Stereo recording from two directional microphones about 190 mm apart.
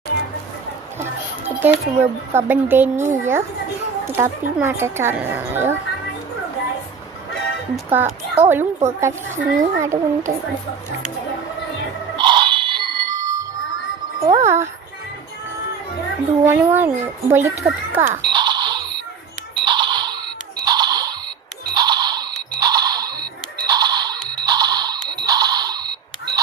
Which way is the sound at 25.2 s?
20° right (ahead or behind).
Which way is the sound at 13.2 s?
20° right (ahead or behind).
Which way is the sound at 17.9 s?
10° right (ahead or behind).